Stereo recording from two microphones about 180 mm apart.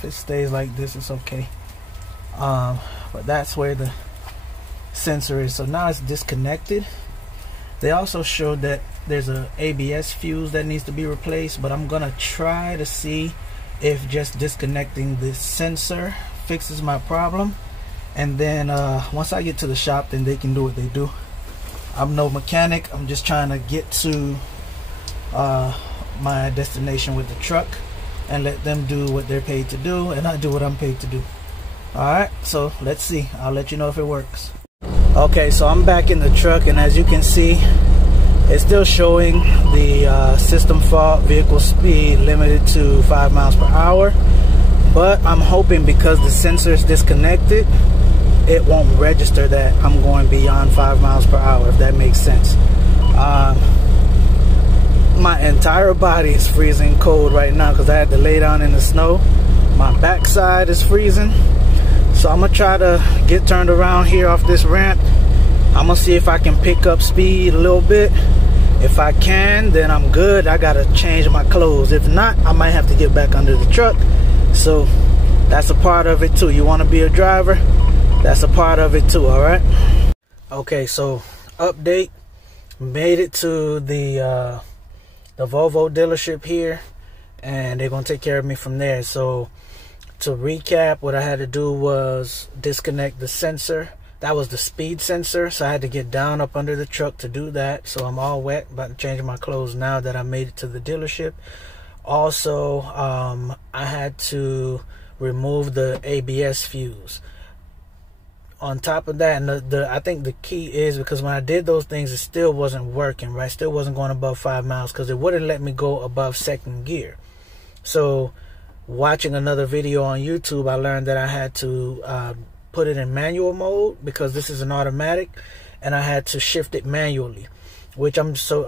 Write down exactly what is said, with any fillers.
If it stays like this, it's okay. Um, but that's where the sensor is. So now it's disconnected. They also showed that there's a A B S fuse that needs to be replaced, but I'm gonna try to see if just disconnecting this sensor fixes my problem. And then uh, once I get to the shop, then they can do what they do. I'm no mechanic. I'm just trying to get to uh, my destination with the truck and let them do what they're paid to do, and I do what I'm paid to do. Alright, so let's see. I'll let you know if it works. Okay, so I'm back in the truck, and as you can see, it's still showing the uh, system fault, vehicle speed limited to five miles per hour. But I'm hoping because the sensor is disconnected, it won't register that I'm going beyond five miles per hour, if that makes sense. Um, my entire body is freezing cold right now because I had to lay down in the snow. My backside is freezing. So I'm gonna try to get turned around here off this ramp. I'm gonna see if I can pick up speed a little bit. If I can, then I'm good. I gotta change my clothes. If not, I might have to get back under the truck. So that's a part of it too. You want to be a driver, that's a part of it too. All right. Okay, so update, made it to the uh the Volvo dealership here, and they're gonna take care of me from there. So to recap, what I had to do was disconnect the sensor. That was the speed sensor, so I had to get down up under the truck to do that. So I'm all wet, about to change my clothes now that I made it to the dealership. Also, um, I had to remove the A B S fuse. On top of that, and the, the I think the key is, because when I did those things, it still wasn't working, right? Still wasn't going above five miles because it wouldn't let me go above second gear. So watching another video on YouTube, I learned that I had to uh, put it in manual mode because this is an automatic, and I had to shift it manually, which I'm so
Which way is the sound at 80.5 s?
10° left (ahead or behind).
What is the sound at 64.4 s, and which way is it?
Speech, 10° right (ahead or behind).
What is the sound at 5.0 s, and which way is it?
Speech, 15° left (ahead or behind).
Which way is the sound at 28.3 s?
15° left (ahead or behind).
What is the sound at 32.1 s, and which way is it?
Speech, 15° left (ahead or behind).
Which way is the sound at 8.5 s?
5° left (ahead or behind).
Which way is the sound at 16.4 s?
10° left (ahead or behind).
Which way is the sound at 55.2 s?
15° right (ahead or behind).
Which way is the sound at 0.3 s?
10° left (ahead or behind).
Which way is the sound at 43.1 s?
15° right (ahead or behind).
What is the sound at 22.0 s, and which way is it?
Speech, 15° left (ahead or behind).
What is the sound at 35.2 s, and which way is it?
Speech, 15° right (ahead or behind).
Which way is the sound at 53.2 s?
15° right (ahead or behind).